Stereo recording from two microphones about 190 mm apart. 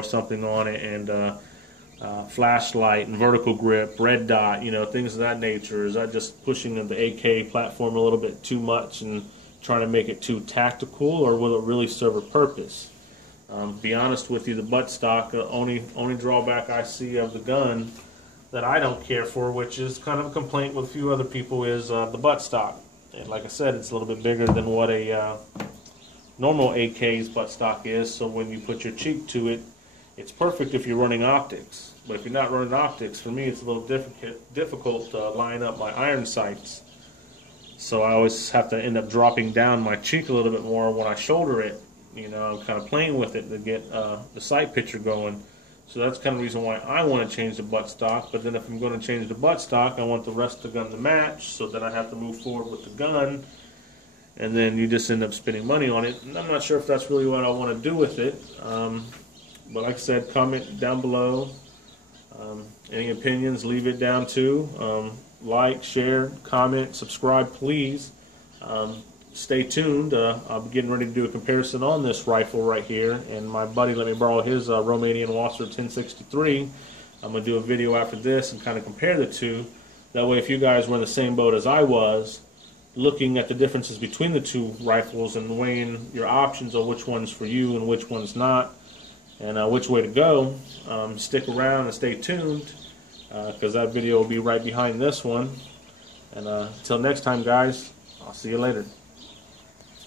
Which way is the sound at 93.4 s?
40° right (ahead or behind).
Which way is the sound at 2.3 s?
60° right (ahead or behind).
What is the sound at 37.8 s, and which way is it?
Speech, 55° right (ahead or behind).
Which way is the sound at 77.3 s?
45° right (ahead or behind).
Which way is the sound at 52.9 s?
50° right (ahead or behind).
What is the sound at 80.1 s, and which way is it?
Speech, 45° right (ahead or behind).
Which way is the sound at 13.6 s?
60° right (ahead or behind).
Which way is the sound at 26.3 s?
40° right (ahead or behind).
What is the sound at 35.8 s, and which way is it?
Speech, 50° right (ahead or behind).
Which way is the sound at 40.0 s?
60° right (ahead or behind).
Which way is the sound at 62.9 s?
55° right (ahead or behind).